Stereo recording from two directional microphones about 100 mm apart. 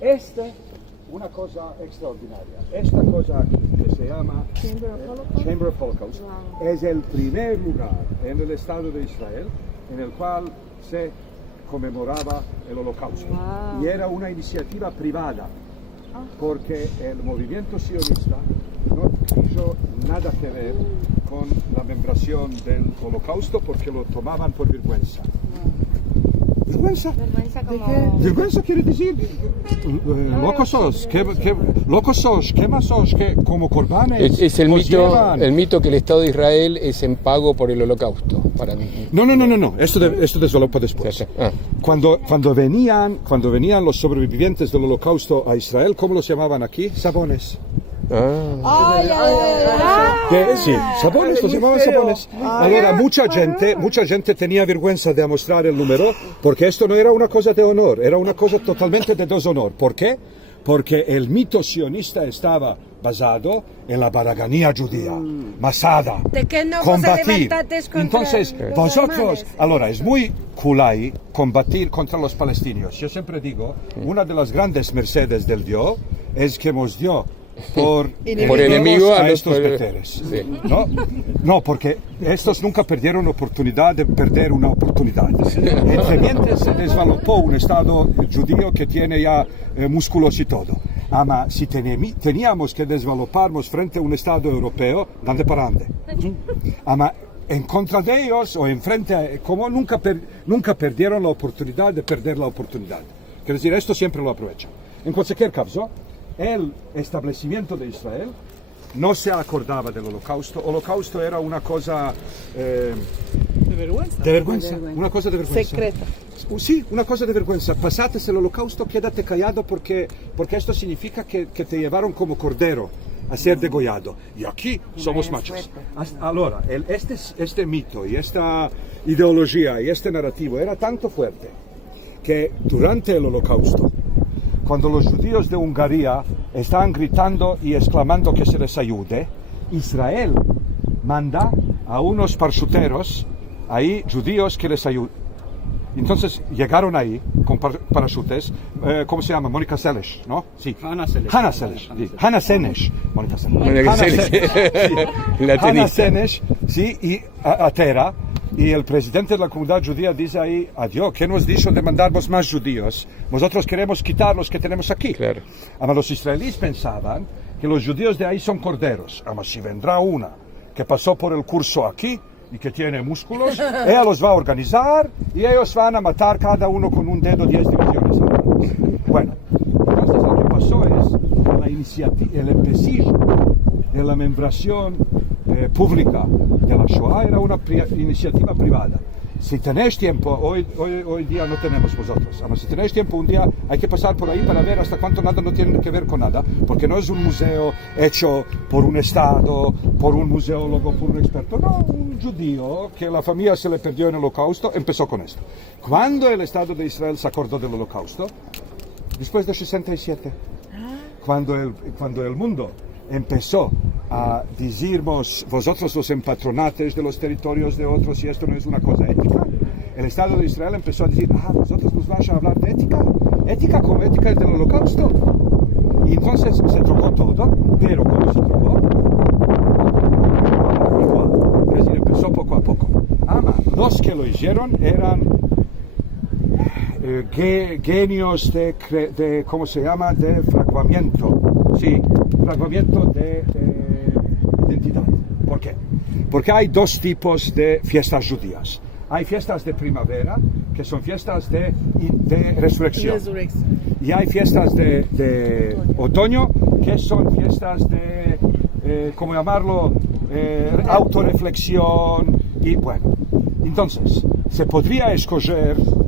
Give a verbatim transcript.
Este, una cosa extraordinaria, esta cosa aquí que se llama Chamber of Holocaust, Chamber of Holocaust wow. es el primer lugar en el Estado de Israel en el cual se conmemoraba el Holocausto. Wow. Y era una iniciativa privada, oh. porque el movimiento sionista no quiso nada que ver con la membración del Holocausto porque lo tomaban por vergüenza. Wow. ¿Vergüenza? ¿Vergüenza como... ¿De qué? ¿Vergüenza quiere decir? Locos sos, ¿qué, qué, locos sos, ¿qué más sos? ¿Qué, como corbanes? Es, es el, mito, el mito que el Estado de Israel es en pago por el Holocausto. Para mí. No, no, no, no, no. Esto, de, esto desveló para después. Sí, sí. Ah. Cuando, cuando, venían, cuando venían los sobrevivientes del Holocausto a Israel, ¿cómo los llamaban aquí? Sabones. Ah. Ay, ay, ay, que, sí, sabones, los llamaban sabones. Ahora, mucha gente, mucha gente tenía vergüenza de mostrar el número, porque esto no era una cosa de honor, era una cosa totalmente de deshonor. ¿Por qué? Porque el mito sionista estaba basado en la baraganía judía, masada, ¿de qué no combatir? Entonces, vosotros, ahora, es muy culay combatir contra los palestinos. Yo siempre digo, una de las grandes mercedes del Dios es que nos dio por, por enemigo a estos beteres. Sí. ¿No? No, porque estos nunca perdieron oportunidad de perder una oportunidad. Entre mientras se desvalopó un Estado judío que tiene ya eh, músculos y todo. Ama, si tenemi, teníamos que desvaloparnos frente a un Estado europeo, ¿dónde para dónde? Ama, en contra de ellos o enfrente, como nunca, per, nunca perdieron la oportunidad de perder la oportunidad. Quiero decir, esto siempre lo aprovechan. En cualquier caso, el establecimiento de Israel no se acordaba del Holocausto. Holocausto era una cosa eh, de vergüenza. De vergüenza, una cosa de vergüenza. Secreta. Sí, una cosa de vergüenza. Pasates el Holocausto, quédate callado porque, porque esto significa que, que te llevaron como cordero a ser degollado. Y aquí somos machos. Ahora, el, este, este mito y esta ideología y este narrativo era tanto fuerte que durante el Holocausto, cuando los judíos de Hungría estaban gritando y exclamando que se les ayude, Israel manda a unos parachuteros ahí, judíos, que les ayuden. Entonces llegaron ahí con parachutes, eh, ¿cómo se llama? Mónica Seles, ¿no? Sí. Hanna Seles. Hanna Seles. Hanna Senes. Mónica Seles. Hanna Senes, sí, y a, a Tera. Y el presidente de la comunidad judía dice ahí, adiós, ¿qué nos dijo de mandarnos más judíos? Nosotros queremos quitar los que tenemos aquí. Claro. Ama, los israelíes pensaban que los judíos de ahí son corderos. Ama, si vendrá una que pasó por el curso aquí y que tiene músculos, ella los va a organizar y ellos van a matar cada uno con un dedo diez divisiones. Bueno, entonces lo que pasó es que la iniciativa, el empecillo de la membración eh, pública de la Shoah era una pri iniciativa privada. Si tenéis tiempo, hoy, hoy, hoy día no tenemos vosotros, pero si tenéis tiempo un día hay que pasar por ahí para ver hasta cuánto nada no tiene que ver con nada, porque no es un museo hecho por un Estado, por un museólogo, por un experto, no, un judío que la familia se le perdió en el Holocausto, empezó con esto. ¿Cuándo el Estado de Israel se acordó del Holocausto? Después de sesenta y siete, cuando el, cuando el mundo empezó a decirnos, vosotros los empatronates de los territorios de otros, y esto no es una cosa ética, el Estado de Israel empezó a decir, ah, vosotros nos vais a hablar de ética, ética como ética del Holocausto. Y entonces se trocó todo, pero ¿cómo se trocó? Igual, es decir, empezó poco a poco. Ama, los que lo hicieron eran eh, genios de, de, ¿cómo se llama?, de fraguamiento, sí, fraguamiento de... de identidad. ¿Por qué? Porque hay dos tipos de fiestas judías. Hay fiestas de primavera, que son fiestas de, de resurrección. Resurrección. Y hay fiestas de, de otoño, que son fiestas de, eh, ¿cómo llamarlo? Eh, autorreflexión. Y bueno, entonces, se podría escoger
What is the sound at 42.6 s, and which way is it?
Speech, 50° left (ahead or behind).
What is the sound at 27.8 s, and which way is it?
Speech, 30° left (ahead or behind).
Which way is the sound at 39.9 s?
90° left.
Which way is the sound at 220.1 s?
30° left (ahead or behind).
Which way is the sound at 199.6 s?
35° left (ahead or behind).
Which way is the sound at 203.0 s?
50° left (ahead or behind).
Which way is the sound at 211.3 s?
35° left (ahead or behind).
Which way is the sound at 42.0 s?
85° left.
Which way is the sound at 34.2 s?
30° left (ahead or behind).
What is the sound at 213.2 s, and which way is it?
Speech, 40° left (ahead or behind).